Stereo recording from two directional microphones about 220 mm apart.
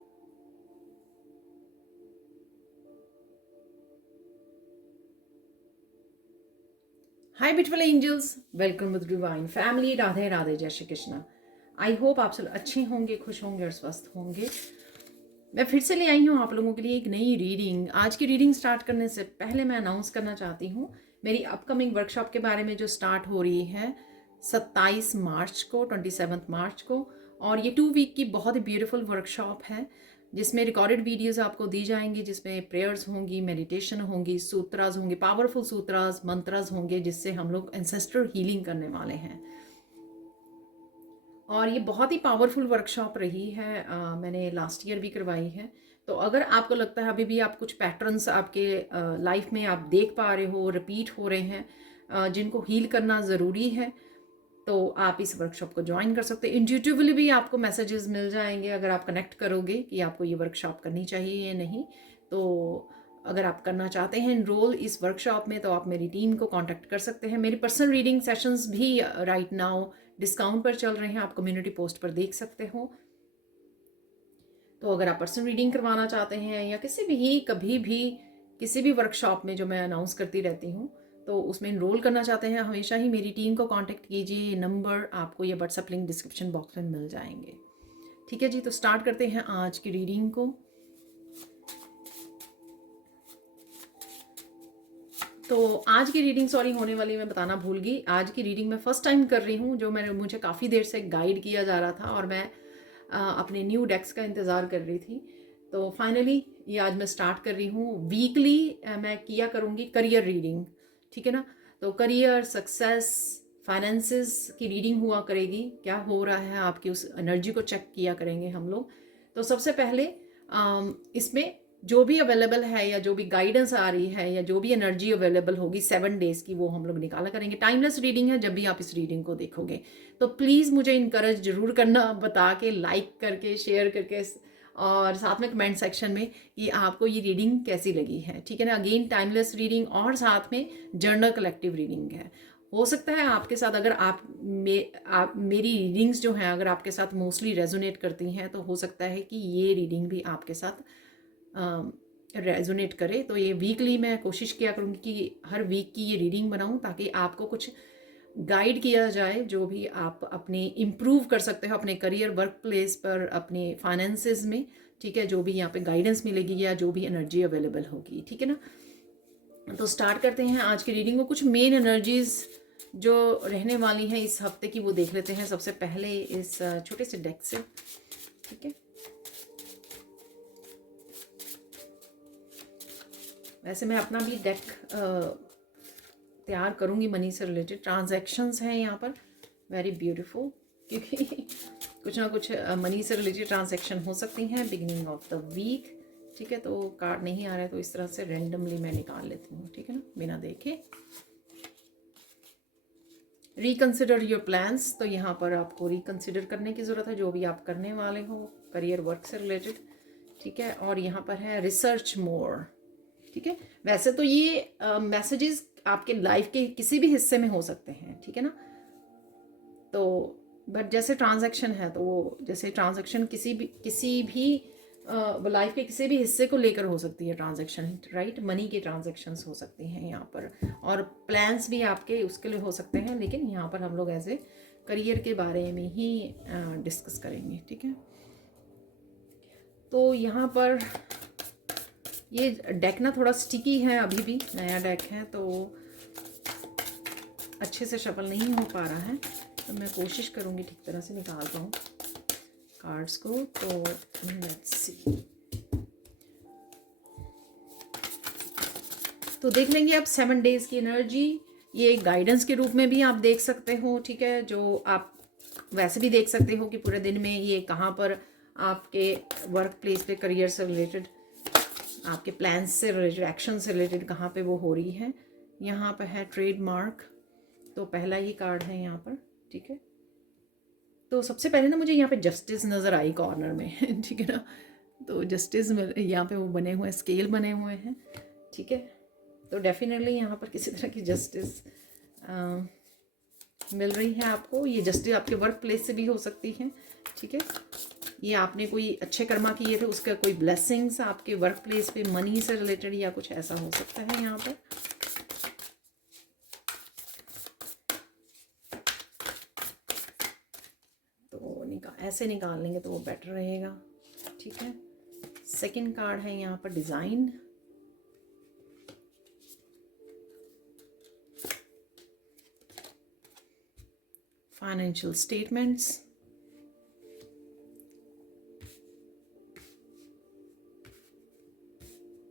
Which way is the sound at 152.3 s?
50° right (ahead or behind).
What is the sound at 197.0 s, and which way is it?
A woman's voice, 55° right (ahead or behind).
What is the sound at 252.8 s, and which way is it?
Speech, 55° right (ahead or behind).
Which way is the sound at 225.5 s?
50° right (ahead or behind).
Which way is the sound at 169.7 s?
55° right (ahead or behind).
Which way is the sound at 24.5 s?
50° right (ahead or behind).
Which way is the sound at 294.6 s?
55° right (ahead or behind).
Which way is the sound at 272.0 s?
55° right (ahead or behind).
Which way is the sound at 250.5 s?
55° right (ahead or behind).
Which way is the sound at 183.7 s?
55° right (ahead or behind).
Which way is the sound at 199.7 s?
50° right (ahead or behind).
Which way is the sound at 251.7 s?
30° right (ahead or behind).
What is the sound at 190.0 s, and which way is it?
Speech, 55° right (ahead or behind).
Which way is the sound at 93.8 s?
25° right (ahead or behind).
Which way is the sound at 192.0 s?
55° right (ahead or behind).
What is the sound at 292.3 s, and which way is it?
Speech, 55° right (ahead or behind).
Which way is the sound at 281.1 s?
55° right (ahead or behind).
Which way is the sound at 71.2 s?
55° right (ahead or behind).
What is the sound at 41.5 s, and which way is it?
Speech, 55° right (ahead or behind).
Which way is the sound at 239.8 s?
55° right (ahead or behind).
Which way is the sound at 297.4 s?
25° right (ahead or behind).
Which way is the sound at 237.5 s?
50° right (ahead or behind).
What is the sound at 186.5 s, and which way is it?
Speech, 55° right (ahead or behind).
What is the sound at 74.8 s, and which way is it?
Speech, 55° right (ahead or behind).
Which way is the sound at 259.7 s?
55° right (ahead or behind).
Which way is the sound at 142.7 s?
55° right (ahead or behind).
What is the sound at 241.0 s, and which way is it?
Typewriter, 30° right (ahead or behind).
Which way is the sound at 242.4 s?
55° right (ahead or behind).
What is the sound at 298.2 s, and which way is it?
Speech, 55° right (ahead or behind).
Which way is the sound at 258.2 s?
20° right (ahead or behind).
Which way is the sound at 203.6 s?
55° right (ahead or behind).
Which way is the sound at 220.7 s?
55° right (ahead or behind).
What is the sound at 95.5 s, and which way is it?
A woman's voice, 55° right (ahead or behind).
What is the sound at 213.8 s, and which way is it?
A woman's voice, 55° right (ahead or behind).